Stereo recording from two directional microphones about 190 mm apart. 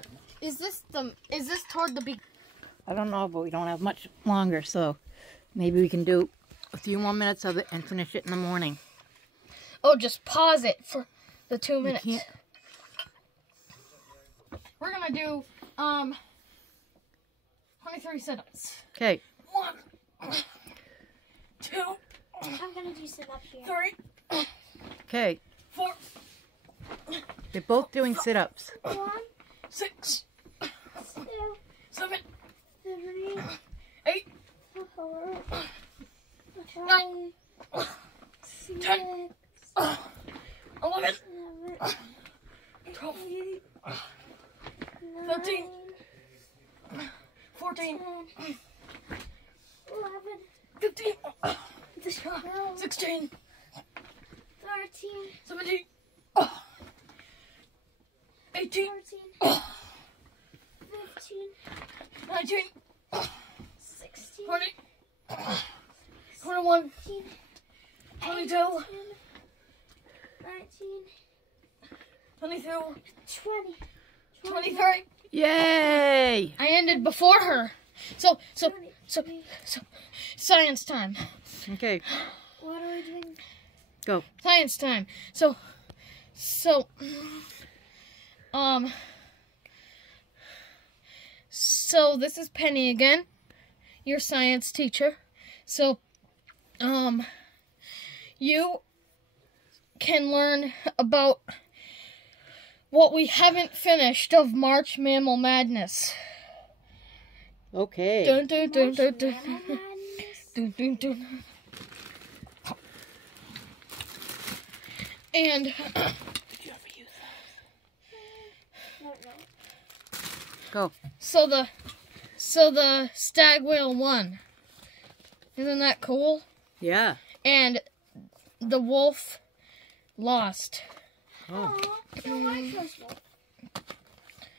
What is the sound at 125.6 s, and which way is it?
Speech, 25° left (ahead or behind).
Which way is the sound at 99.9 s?
25° left (ahead or behind).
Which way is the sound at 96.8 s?
25° left (ahead or behind).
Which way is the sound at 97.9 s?
20° left (ahead or behind).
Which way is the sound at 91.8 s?
25° left (ahead or behind).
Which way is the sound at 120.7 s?
20° left (ahead or behind).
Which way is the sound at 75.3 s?
Centre (ahead or behind).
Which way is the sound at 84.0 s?
30° left (ahead or behind).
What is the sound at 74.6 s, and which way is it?
A woman's voice, 20° left (ahead or behind).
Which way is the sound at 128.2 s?
5° left (ahead or behind).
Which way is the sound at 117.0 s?
30° left (ahead or behind).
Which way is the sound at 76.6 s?
20° left (ahead or behind).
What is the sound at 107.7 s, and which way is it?
A child's voice, 30° left (ahead or behind).